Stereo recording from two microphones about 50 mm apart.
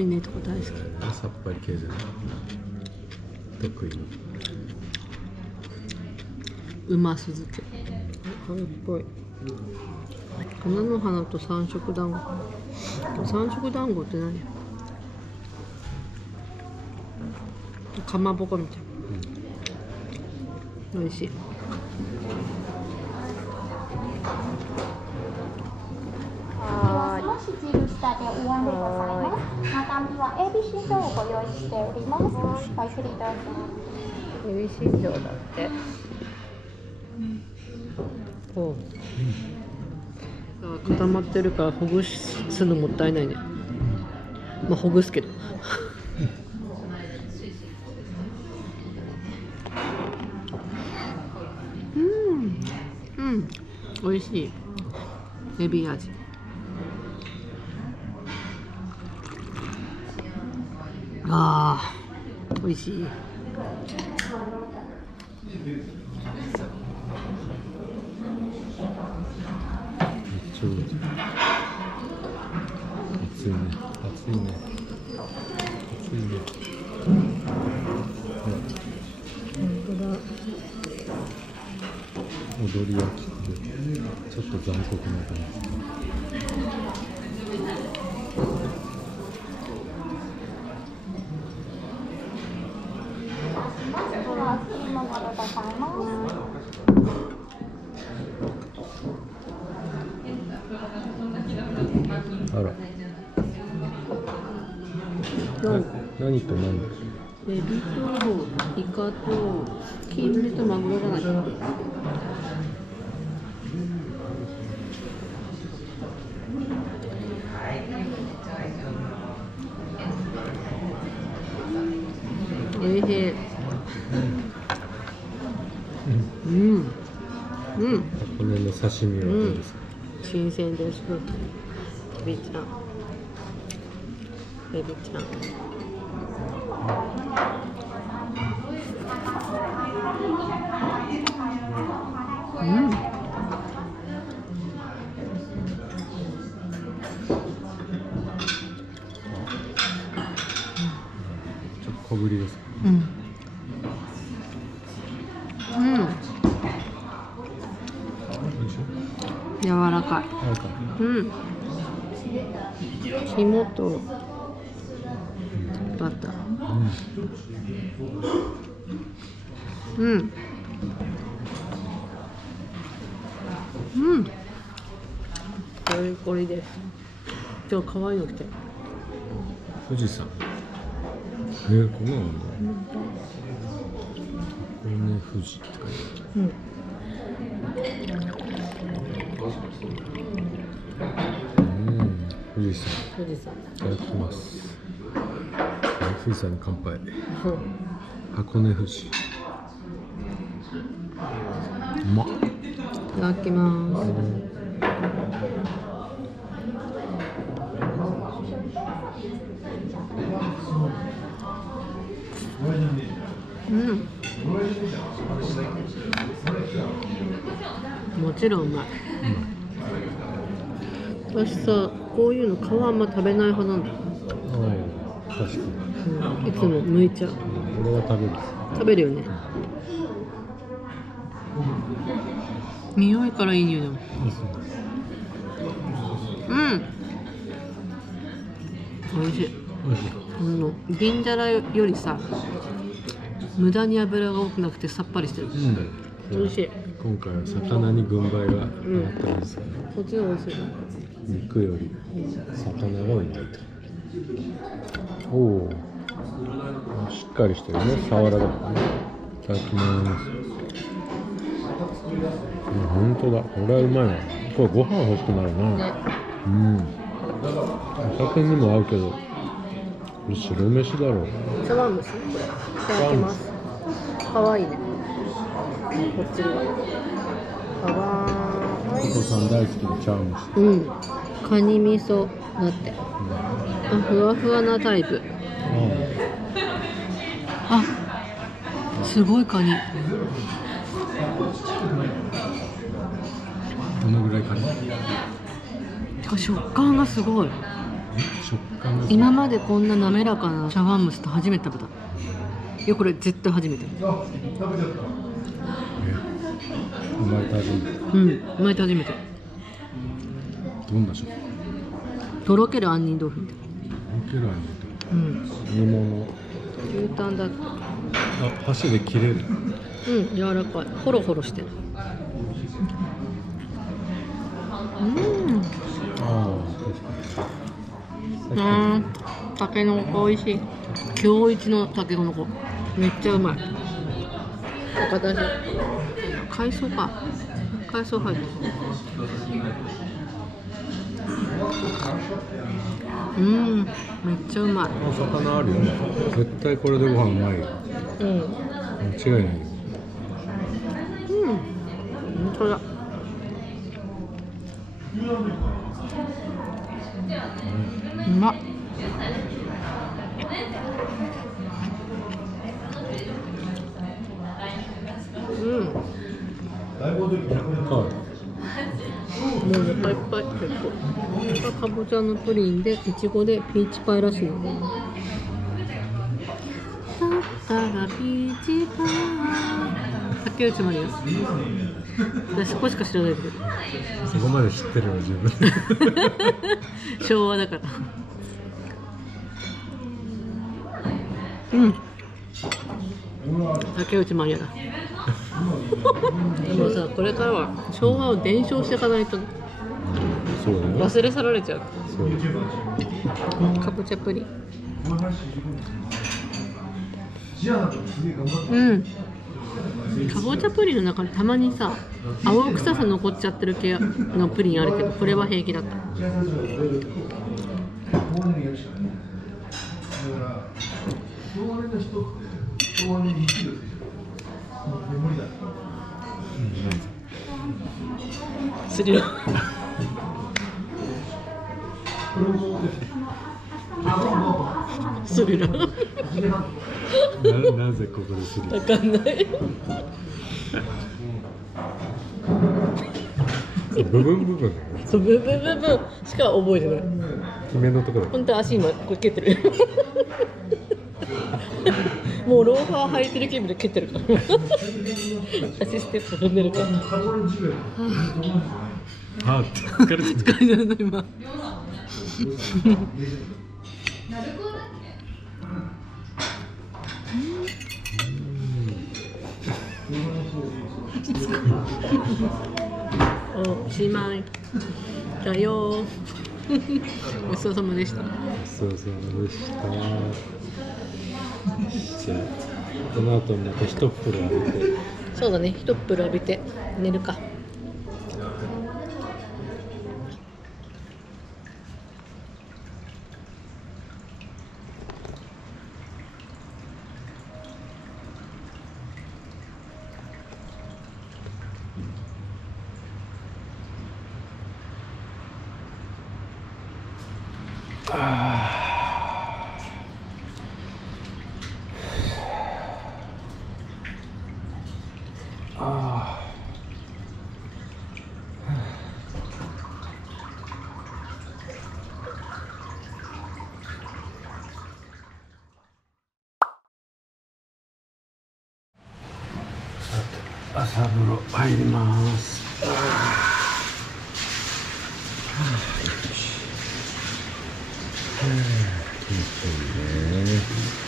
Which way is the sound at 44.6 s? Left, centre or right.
Left.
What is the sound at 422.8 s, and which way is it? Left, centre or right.
Speech, centre.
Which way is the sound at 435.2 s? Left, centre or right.
Centre.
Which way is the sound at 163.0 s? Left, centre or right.
Centre.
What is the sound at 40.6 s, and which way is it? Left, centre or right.
Speech, centre.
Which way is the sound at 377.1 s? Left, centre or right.
Left.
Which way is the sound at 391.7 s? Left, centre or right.
Left.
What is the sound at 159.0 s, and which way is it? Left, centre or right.
Music, centre.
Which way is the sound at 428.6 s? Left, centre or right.
Centre.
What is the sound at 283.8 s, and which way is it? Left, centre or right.
A woman's voice, centre.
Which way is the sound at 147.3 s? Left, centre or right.
Left.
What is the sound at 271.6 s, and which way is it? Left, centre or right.
A woman's voice, left.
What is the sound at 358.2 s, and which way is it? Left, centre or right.
Speech, centre.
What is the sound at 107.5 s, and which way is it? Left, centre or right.
Speech, left.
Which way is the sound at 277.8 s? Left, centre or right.
Left.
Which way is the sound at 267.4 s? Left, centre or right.
Centre.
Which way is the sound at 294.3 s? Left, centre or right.
Centre.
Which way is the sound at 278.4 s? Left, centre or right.
Left.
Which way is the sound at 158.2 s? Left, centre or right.
Centre.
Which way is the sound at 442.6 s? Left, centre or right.
Centre.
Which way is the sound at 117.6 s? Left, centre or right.
Left.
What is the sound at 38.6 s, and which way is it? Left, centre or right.
A woman's voice, centre.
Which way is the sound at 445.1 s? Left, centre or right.
Centre.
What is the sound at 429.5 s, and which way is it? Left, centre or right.
Music, left.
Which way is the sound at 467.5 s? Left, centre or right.
Centre.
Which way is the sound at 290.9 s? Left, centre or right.
Centre.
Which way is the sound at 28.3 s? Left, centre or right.
Centre.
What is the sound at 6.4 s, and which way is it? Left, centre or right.
Speech, centre.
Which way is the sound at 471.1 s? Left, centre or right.
Left.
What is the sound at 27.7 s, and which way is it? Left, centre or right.
Music, centre.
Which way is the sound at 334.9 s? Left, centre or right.
Left.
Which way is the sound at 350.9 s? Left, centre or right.
Centre.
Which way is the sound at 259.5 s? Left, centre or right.
Centre.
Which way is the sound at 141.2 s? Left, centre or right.
Left.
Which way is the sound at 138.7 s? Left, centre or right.
Left.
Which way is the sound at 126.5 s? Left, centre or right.
Centre.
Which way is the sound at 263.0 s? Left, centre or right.
Centre.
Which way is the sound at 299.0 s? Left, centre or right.
Centre.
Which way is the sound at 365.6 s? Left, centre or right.
Centre.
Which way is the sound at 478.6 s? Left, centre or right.
Left.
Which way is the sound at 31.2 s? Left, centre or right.
Centre.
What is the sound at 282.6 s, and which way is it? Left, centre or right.
Speech, centre.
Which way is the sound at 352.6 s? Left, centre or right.
Left.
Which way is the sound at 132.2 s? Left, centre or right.
Centre.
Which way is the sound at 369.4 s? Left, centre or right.
Left.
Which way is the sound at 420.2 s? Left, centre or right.
Left.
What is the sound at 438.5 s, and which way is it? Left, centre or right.
Speech, centre.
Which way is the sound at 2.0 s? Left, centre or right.
Centre.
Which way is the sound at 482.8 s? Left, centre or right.
Left.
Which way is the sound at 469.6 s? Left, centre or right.
Centre.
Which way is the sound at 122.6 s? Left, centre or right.
Centre.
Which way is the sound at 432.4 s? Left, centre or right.
Centre.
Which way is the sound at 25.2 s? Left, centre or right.
Centre.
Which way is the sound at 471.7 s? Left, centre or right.
Centre.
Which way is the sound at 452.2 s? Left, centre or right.
Centre.